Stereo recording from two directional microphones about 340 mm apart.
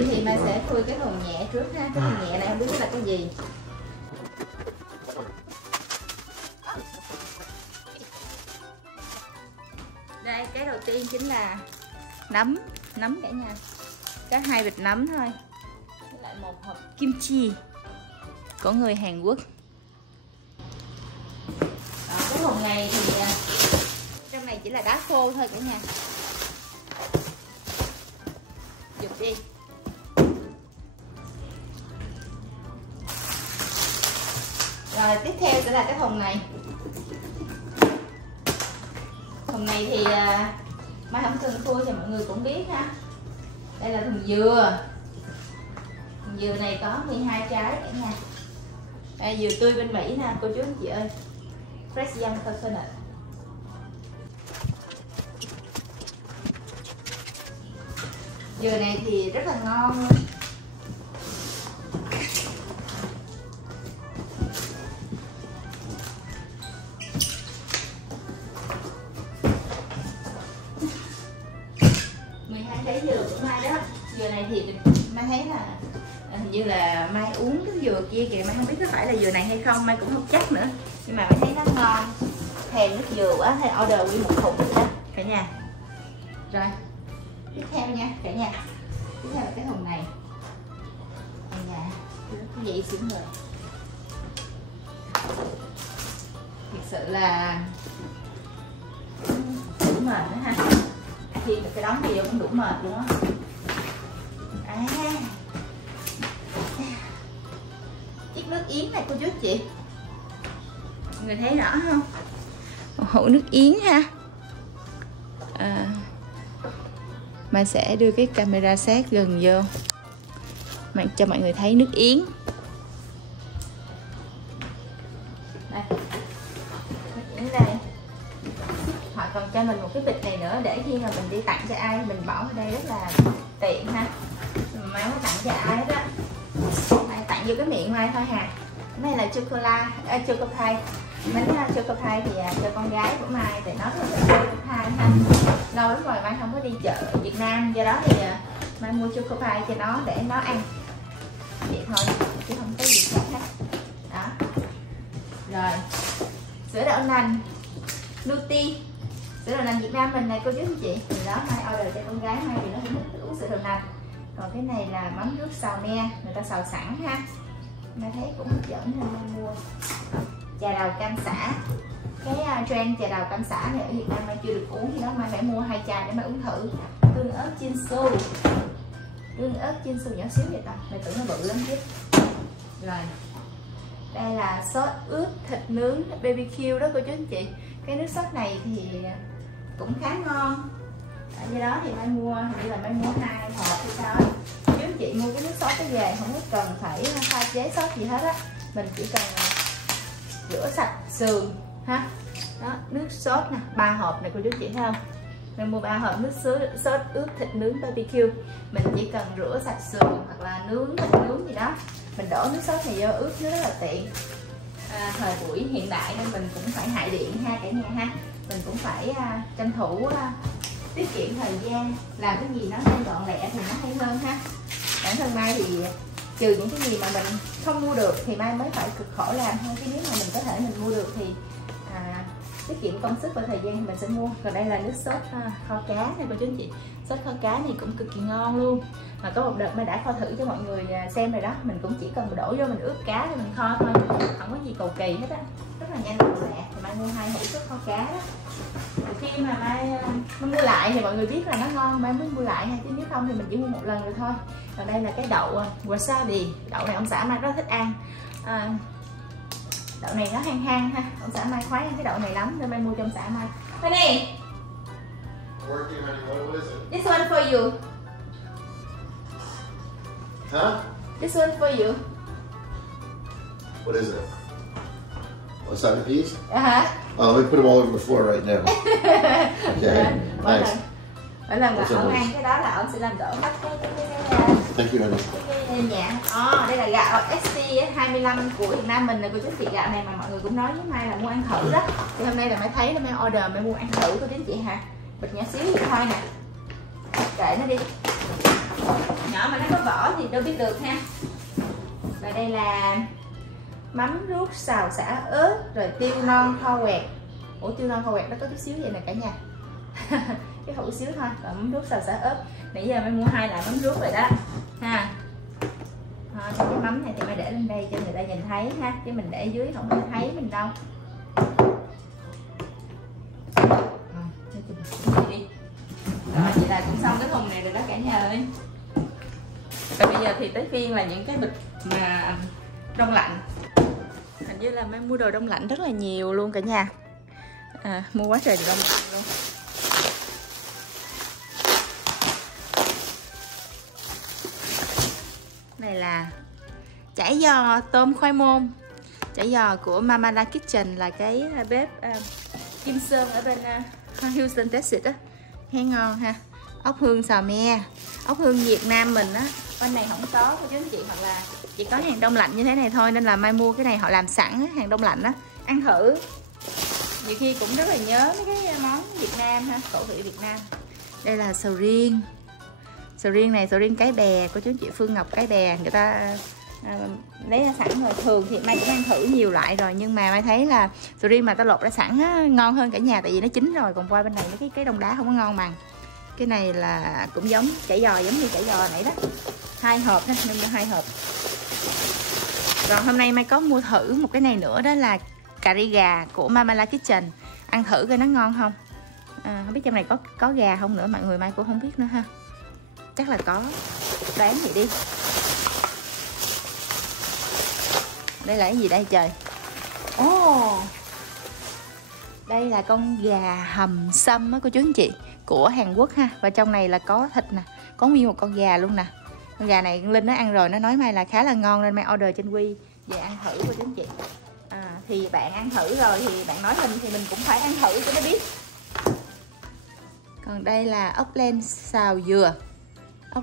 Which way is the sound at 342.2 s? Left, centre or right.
Centre.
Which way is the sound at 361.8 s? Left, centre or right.
Right.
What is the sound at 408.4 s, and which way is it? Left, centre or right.
Speech, right.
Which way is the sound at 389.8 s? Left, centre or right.
Right.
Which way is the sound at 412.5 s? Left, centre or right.
Right.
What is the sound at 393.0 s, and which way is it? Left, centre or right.
Speech, right.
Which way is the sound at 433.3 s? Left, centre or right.
Right.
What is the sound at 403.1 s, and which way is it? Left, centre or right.
Speech, right.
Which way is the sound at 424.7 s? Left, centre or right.
Right.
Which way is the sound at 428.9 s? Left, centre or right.
Centre.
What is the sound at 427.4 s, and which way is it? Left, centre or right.
A woman's voice, right.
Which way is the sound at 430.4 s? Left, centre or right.
Right.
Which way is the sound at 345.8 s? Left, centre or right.
Right.